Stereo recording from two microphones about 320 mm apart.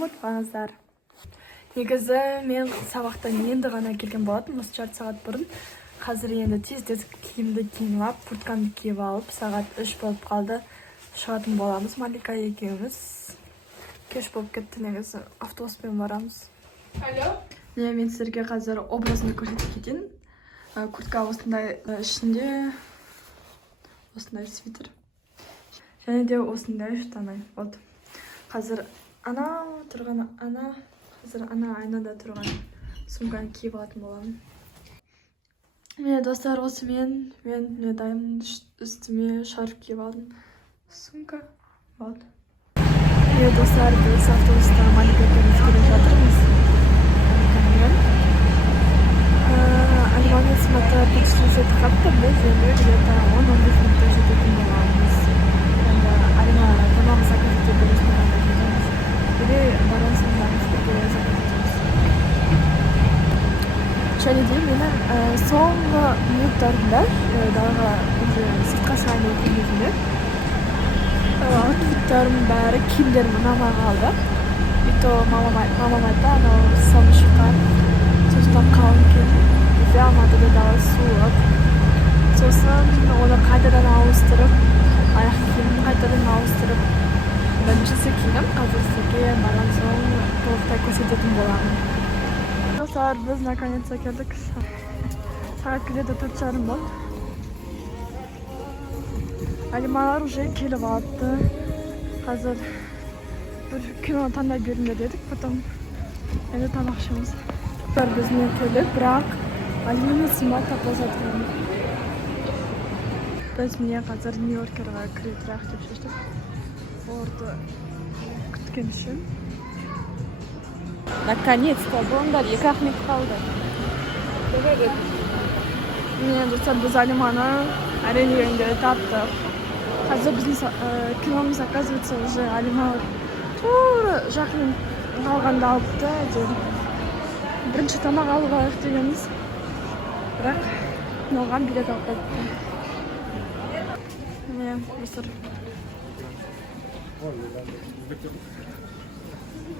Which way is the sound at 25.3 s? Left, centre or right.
Centre.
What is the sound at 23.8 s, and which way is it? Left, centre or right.
Speech, centre.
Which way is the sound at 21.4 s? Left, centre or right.
Centre.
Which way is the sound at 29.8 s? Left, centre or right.
Centre.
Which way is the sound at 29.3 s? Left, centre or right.
Centre.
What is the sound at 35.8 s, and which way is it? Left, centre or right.
Speech, centre.